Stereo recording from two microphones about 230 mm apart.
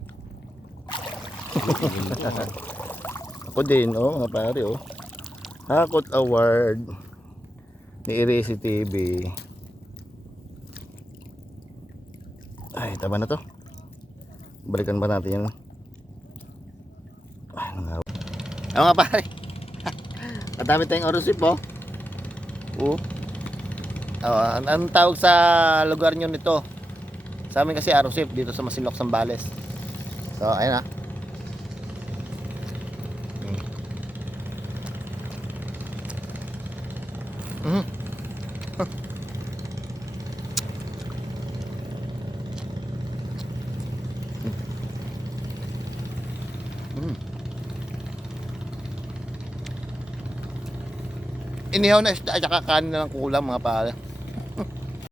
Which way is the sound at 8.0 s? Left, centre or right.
Centre.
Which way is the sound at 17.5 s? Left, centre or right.
Centre.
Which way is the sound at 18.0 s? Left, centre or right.
Centre.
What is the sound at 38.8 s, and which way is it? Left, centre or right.
Speech, centre.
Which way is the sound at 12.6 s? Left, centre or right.
Centre.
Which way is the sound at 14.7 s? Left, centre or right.
Centre.